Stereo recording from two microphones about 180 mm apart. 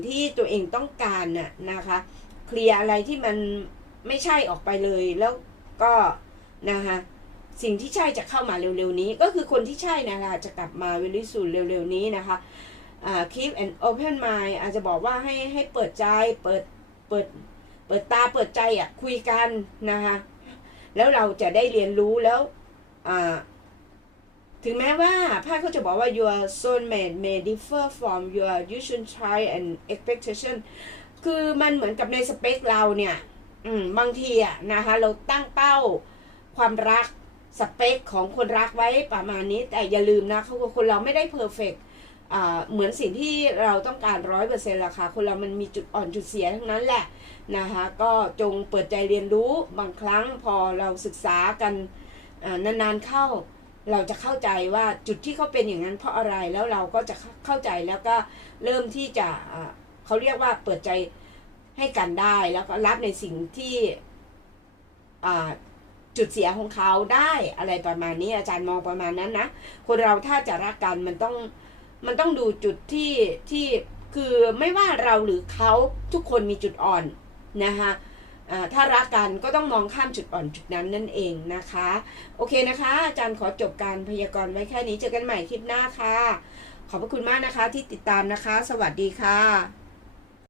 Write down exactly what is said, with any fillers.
ที่ตัวเองต้องการน่ะนะคะเคลียร์อะไรที่มันไม่ใช่ออกไปเลยแล้วก็นะคะสิ่งที่ใช่จะเข้ามาเร็วๆนี้ก็คือคนที่ใช่นะคะจะกลับมาเวลิสูนเร็วๆนี้นะคะอ่า keep an open mind อาจจะบอกว่าให้ให้เปิดใจเปิดเปิดเปิดตาเปิดใจอ่ะคุยกันนะคะแล้วเราจะได้เรียนรู้แล้วอ่าถึงแม้ว่าไพ่เขาจะบอกว่า your soulmate may differ from your usual type and expectation คือมันเหมือนกับในสเปคเราเนี่ยอืมบางทีอ่ะนะคะเราตั้งเป้าความรักสเปคของคนรักไว้ประมาณนี้แต่อย่าลืมนะเขาคนเราไม่ได้เพอร์เฟกต์อ่าเหมือนสิ่งที่เราต้องการ ร้อยเปอร์เซ็นต์ ละค่ะคนเรามันมีจุดอ่อนจุดเสียทั้งนั้นแหละนะคะก็จงเปิดใจเรียนรู้บางครั้งพอเราศึกษากันนานๆเข้าเราจะเข้าใจว่าจุดที่เขาเป็นอย่างนั้นเพราะอะไรแล้วเราก็จะเข้าใจแล้วก็เริ่มที่จะเขาเรียกว่าเปิดใจให้กันได้แล้วก็รับในสิ่งที่จุดเสียของเขาได้อะไรประมาณนี้อาจารย์มองประมาณนั้นนะคนเราถ้าจะรักกันมันต้องมันต้องดูจุดที่ที่คือไม่ว่าเราหรือเขาทุกคนมีจุดอ่อนนะคะถ้ารักกันก็ต้องมองข้ามจุดอ่อนจุดนั้นนั่นเองนะคะโอเคนะคะอาจารย์ขอจบการพยากรณ์ไว้แค่นี้เจอกันใหม่คลิปหน้าค่ะขอบพระคุณมากนะคะที่ติดตามนะคะสวัสดีค่ะ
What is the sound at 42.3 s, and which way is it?
A woman's voice, 40° left (ahead or behind).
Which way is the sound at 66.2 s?
40° left (ahead or behind).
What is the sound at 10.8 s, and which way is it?
Speech, 40° left (ahead or behind).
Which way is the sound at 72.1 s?
35° left (ahead or behind).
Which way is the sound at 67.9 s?
40° left (ahead or behind).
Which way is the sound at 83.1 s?
40° left (ahead or behind).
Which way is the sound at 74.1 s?
40° left (ahead or behind).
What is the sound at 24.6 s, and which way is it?
A woman's voice, 40° left (ahead or behind).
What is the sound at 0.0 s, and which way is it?
Speech, 40° left (ahead or behind).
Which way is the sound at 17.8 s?
40° left (ahead or behind).